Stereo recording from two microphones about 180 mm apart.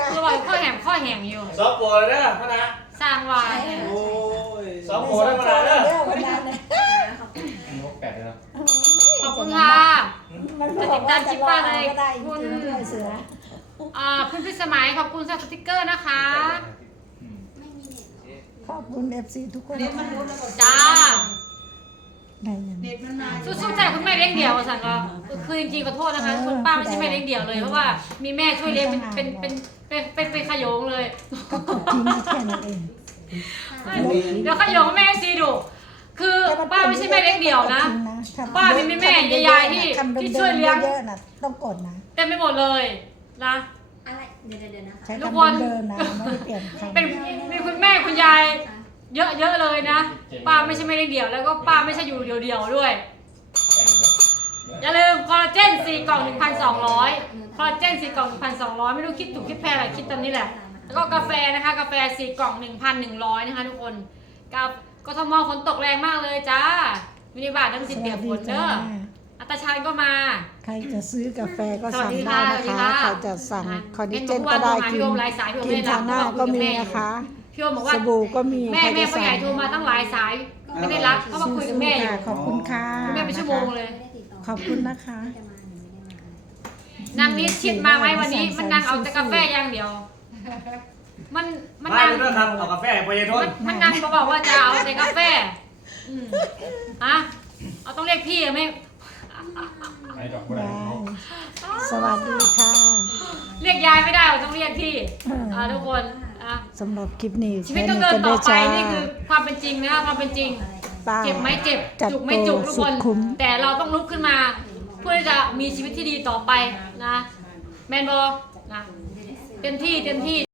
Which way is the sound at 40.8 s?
15° left (ahead or behind).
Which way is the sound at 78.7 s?
10° left (ahead or behind).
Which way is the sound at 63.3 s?
5° left (ahead or behind).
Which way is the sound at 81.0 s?
Centre (ahead or behind).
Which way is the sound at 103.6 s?
10° left (ahead or behind).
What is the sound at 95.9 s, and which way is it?
Speech, 20° left (ahead or behind).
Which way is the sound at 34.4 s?
5° left (ahead or behind).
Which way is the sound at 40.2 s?
5° left (ahead or behind).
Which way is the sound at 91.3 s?
5° left (ahead or behind).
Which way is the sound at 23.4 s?
5° left (ahead or behind).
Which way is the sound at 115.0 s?
5° left (ahead or behind).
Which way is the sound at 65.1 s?
5° left (ahead or behind).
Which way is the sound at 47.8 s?
5° left (ahead or behind).